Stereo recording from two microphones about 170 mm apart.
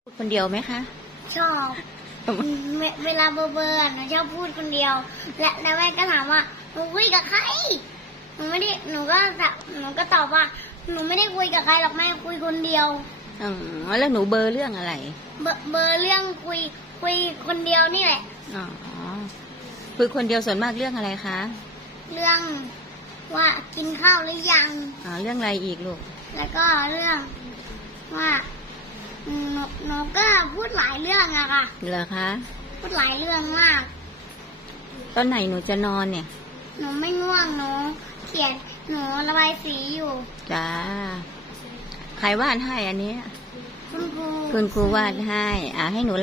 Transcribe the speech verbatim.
พูดคนเดียวไหมคะชอบเวลาเบอร์เบอร์หนูชอบพูดคนเดียวและแล้วแม่ก็ถามว่าหนูคุยกับใครหนูไม่ได้หนูก็หนูก็ตอบว่าหนูไม่ได้คุยกับใครหรอกแม่คุยคนเดียวอ๋อแล้วหนูเบอร์เรื่องอะไรเบอร์เบอร์เรื่องคุยคุยคนเดียวนี่แหละอ๋อคุยคนเดียวส่วนมากเรื่องอะไรคะเรื่องว่ากินข้าวหรือยังอ๋อเรื่องอะไรอีกลูกแล้วก็เรื่องว่าหนูหนูก็พูดหลายเรื่องอะค่ะเหรอคะพูดหลายเรื่องมากตอนไหนหนูจะนอนเนี่ยหนูไม่ง่วงหนูเขียนหนูระบายสีอยู่จ้าใครวาดให้อันนี้คุณครูคุณครูวาดให้อ่าให้หนู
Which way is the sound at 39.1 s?
15° left (ahead or behind).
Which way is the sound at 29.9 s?
15° left (ahead or behind).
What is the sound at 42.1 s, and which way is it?
A woman's voice, centre (ahead or behind).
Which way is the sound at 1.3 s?
15° left (ahead or behind).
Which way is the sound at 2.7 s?
15° left (ahead or behind).